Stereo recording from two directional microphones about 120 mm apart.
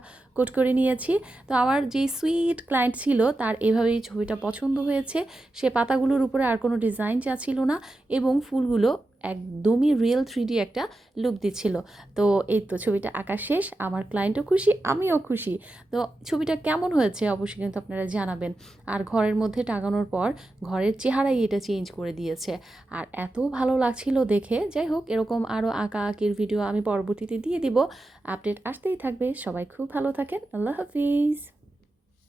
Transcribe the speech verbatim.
Coat করে নিয়েছি। তো আমার যেই সুইট ক্লায়েন্ট ছিল তার এভাবেই ছবিটা পছন্দ হয়েছে। সে পাতাগুলোর উপরে আর কোনো ডিজাইন চাচ্ছিল না এবং ফুলগুলো একদমই রিয়েল থ্রি ডি একটা লুক দিচ্ছিল। তো এই তো ছবিটা আঁকা শেষ, আমার ক্লায়েন্টও খুশি, আমিও খুশি। তো ছবিটা কেমন হয়েছে অবশ্যই কিন্তু আপনারা জানাবেন। আর ঘরের মধ্যে টাঙানোর পর ঘরের চেহারাই এটা চেঞ্জ করে দিয়েছে, আর এত ভালো লাগছিল দেখে। যাই হোক, এরকম আরও আঁকা আঁকির ভিডিও আমি পরবর্তীতে দিয়ে দিব, আপডেট আসতেই থাকবে। সবাই খুব ভালো থাকেন, আল্লাহ হাফিজ।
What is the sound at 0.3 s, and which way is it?
A woman's voice, 15° right (ahead or behind).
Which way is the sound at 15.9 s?
5° right (ahead or behind).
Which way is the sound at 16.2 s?
5° right (ahead or behind).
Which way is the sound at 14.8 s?
20° right (ahead or behind).